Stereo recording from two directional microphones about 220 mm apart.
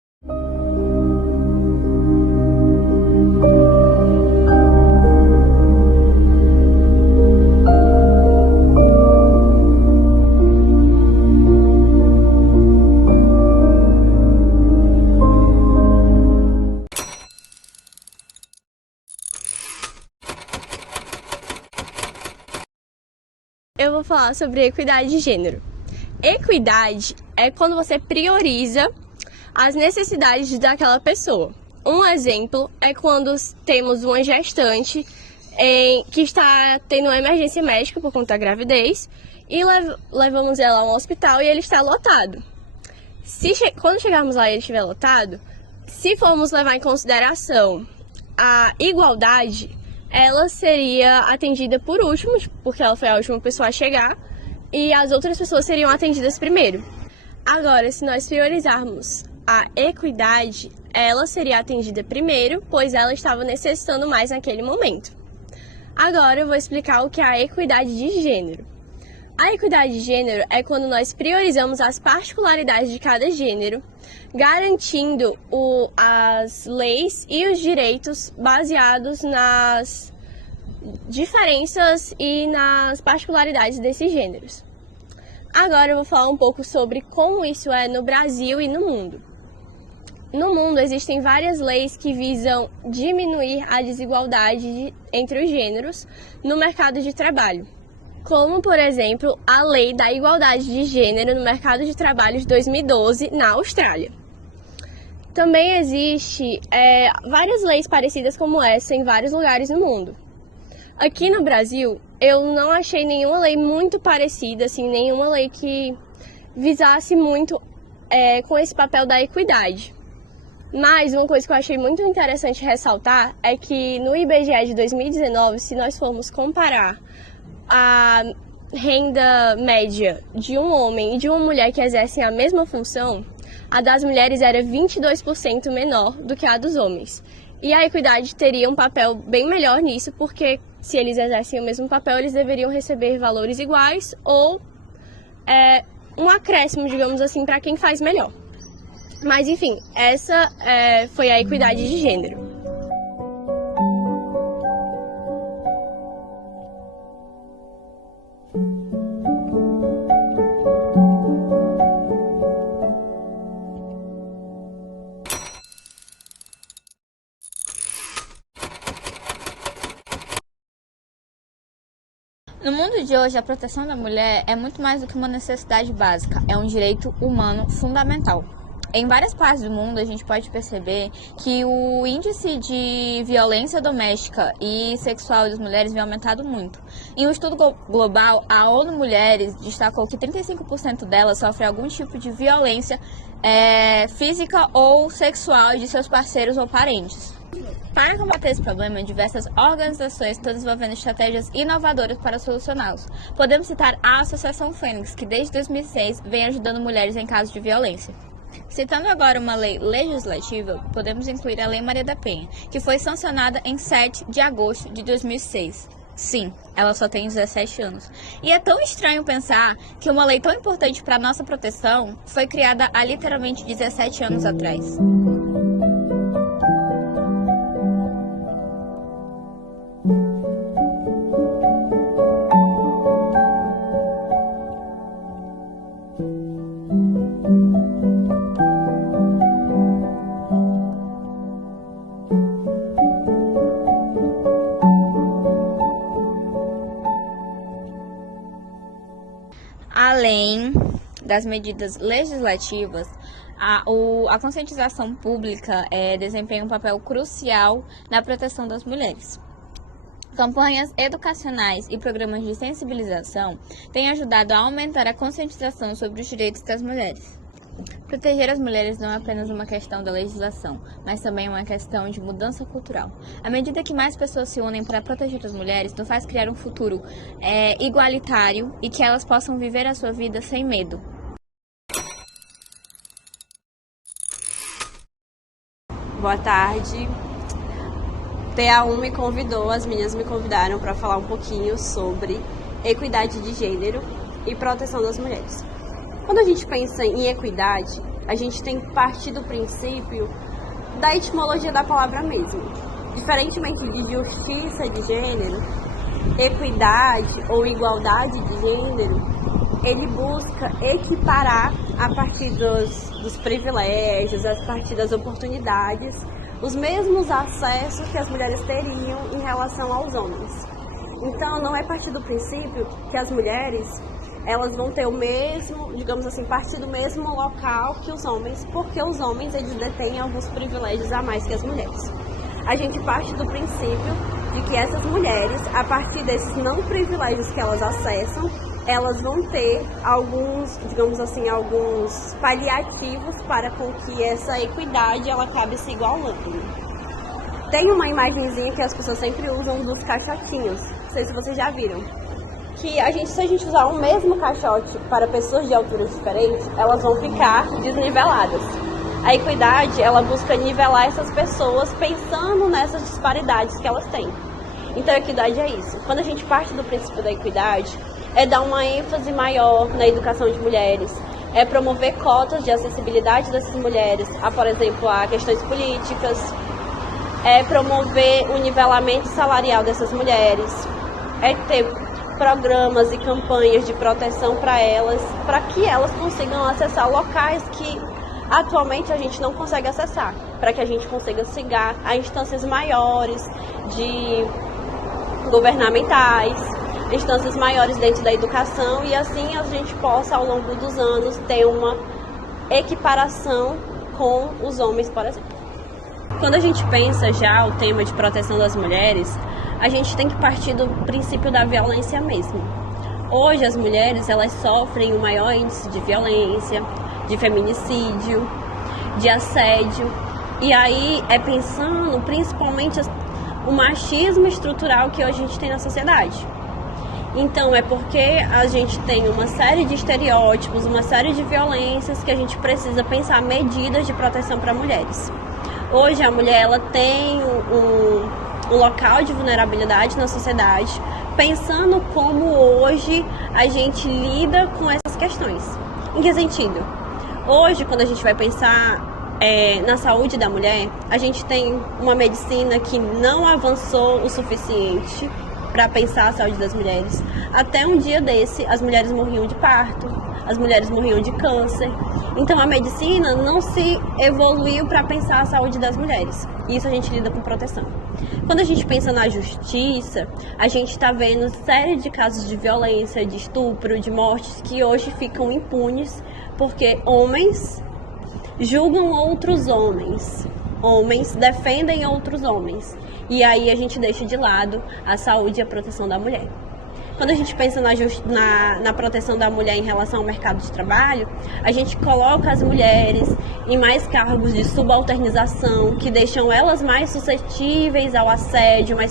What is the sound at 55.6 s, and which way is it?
A woman's voice, 50° right (ahead or behind).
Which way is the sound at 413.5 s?
75° right (ahead or behind).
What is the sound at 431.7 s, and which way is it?
Speech, 70° right (ahead or behind).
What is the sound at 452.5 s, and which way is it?
A woman's voice, 75° right (ahead or behind).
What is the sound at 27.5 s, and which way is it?
A woman's voice, 35° right (ahead or behind).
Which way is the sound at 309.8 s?
10° left (ahead or behind).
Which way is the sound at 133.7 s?
40° right (ahead or behind).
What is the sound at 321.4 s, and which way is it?
A woman's voice, 10° left (ahead or behind).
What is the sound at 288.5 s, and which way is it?
A woman's voice, centre (ahead or behind).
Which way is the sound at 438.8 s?
75° right (ahead or behind).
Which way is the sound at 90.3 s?
40° right (ahead or behind).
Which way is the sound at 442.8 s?
80° right.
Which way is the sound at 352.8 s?
Centre (ahead or behind).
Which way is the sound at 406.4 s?
60° right (ahead or behind).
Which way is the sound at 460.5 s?
75° right (ahead or behind).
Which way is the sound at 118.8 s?
40° right (ahead or behind).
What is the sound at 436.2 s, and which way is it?
Speech, 70° right (ahead or behind).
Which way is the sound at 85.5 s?
40° right (ahead or behind).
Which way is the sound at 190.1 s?
55° right (ahead or behind).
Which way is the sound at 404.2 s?
Centre (ahead or behind).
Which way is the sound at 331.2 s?
Centre (ahead or behind).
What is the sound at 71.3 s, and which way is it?
A woman's voice, 45° right (ahead or behind).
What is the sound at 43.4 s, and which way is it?
A woman's voice, 45° right (ahead or behind).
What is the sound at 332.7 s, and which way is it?
A woman's voice, 5° left (ahead or behind).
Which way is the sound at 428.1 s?
65° right (ahead or behind).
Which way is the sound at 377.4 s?
Centre (ahead or behind).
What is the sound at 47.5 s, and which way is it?
A woman's voice, 45° right (ahead or behind).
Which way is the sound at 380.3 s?
Centre (ahead or behind).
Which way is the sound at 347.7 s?
10° left (ahead or behind).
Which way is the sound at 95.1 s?
45° right (ahead or behind).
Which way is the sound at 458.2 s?
80° right.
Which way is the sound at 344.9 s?
25° left (ahead or behind).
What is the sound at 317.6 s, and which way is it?
A woman's voice, 15° left (ahead or behind).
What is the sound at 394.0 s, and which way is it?
Speech, 30° left (ahead or behind).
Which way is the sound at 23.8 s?
45° right (ahead or behind).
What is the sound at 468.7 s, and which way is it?
A woman's voice, 80° right.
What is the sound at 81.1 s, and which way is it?
Speech, 50° right (ahead or behind).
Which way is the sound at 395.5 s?
5° left (ahead or behind).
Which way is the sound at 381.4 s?
5° left (ahead or behind).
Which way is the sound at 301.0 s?
5° left (ahead or behind).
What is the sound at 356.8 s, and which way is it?
A woman's voice, 5° left (ahead or behind).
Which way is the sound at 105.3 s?
40° right (ahead or behind).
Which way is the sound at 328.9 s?
15° left (ahead or behind).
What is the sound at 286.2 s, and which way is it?
A woman's voice, centre (ahead or behind).